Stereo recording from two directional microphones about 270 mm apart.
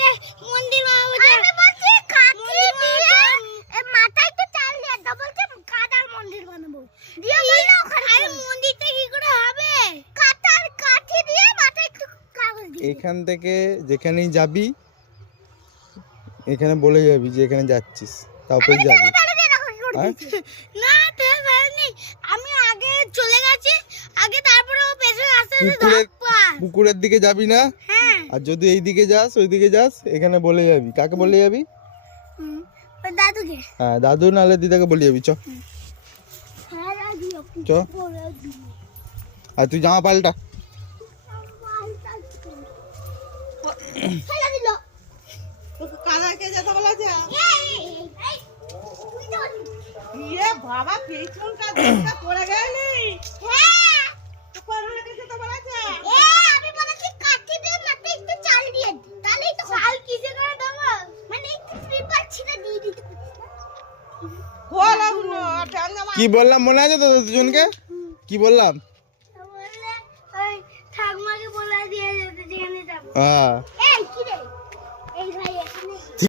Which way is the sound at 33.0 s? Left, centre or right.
Centre.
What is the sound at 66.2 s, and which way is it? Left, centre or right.
Speech, left.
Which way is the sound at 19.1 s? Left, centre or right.
Centre.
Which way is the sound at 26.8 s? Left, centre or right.
Left.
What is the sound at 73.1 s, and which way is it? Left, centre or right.
Speech, left.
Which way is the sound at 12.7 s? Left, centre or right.
Left.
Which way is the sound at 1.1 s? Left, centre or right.
Centre.